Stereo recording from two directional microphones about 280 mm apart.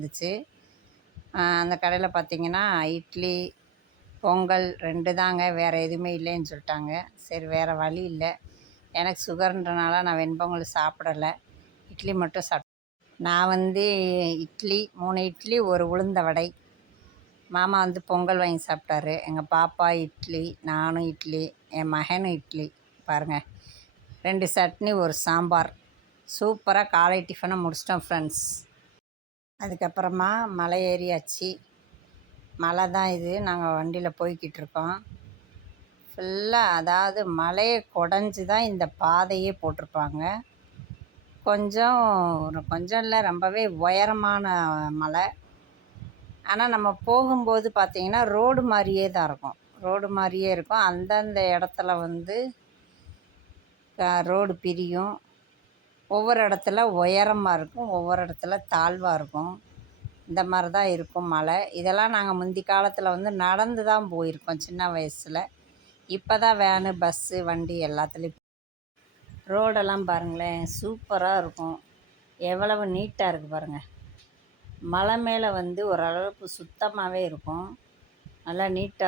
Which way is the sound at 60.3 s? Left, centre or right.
Centre.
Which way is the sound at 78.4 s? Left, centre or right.
Centre.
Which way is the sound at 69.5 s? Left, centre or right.
Centre.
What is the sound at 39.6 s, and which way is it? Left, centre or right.
Speech, centre.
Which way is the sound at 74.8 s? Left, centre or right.
Centre.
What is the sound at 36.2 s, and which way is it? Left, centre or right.
Speech, centre.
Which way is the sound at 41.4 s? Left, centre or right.
Centre.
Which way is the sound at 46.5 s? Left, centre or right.
Centre.